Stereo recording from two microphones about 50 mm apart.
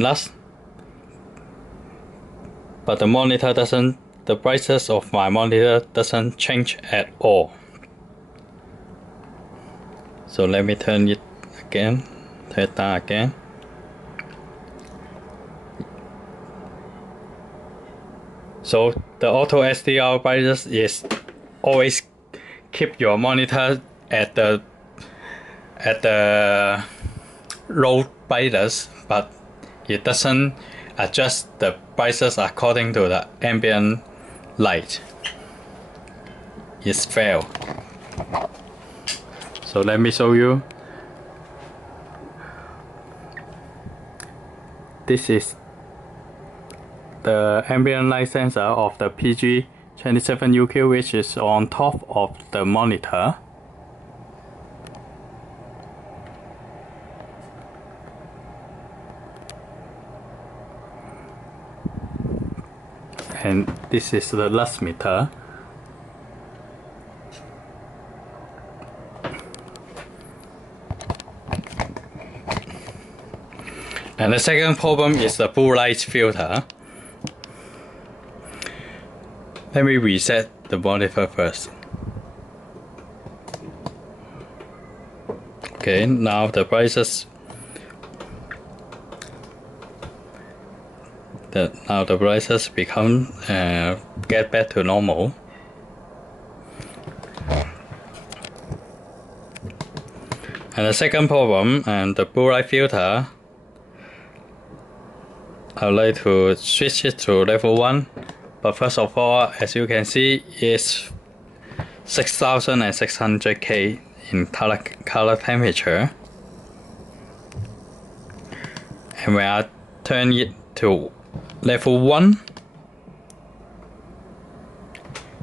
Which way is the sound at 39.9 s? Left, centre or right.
Centre.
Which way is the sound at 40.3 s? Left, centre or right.
Centre.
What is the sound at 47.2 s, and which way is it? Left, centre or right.
Speech, right.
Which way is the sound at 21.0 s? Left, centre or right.
Centre.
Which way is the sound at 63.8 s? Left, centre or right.
Right.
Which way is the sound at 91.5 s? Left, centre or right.
Centre.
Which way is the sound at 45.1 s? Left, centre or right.
Right.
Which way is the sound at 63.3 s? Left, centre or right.
Right.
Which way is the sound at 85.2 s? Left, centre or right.
Centre.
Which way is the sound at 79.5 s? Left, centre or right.
Centre.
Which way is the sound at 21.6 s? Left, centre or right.
Centre.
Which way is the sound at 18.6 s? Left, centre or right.
Centre.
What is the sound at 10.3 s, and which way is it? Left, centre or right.
Speech, centre.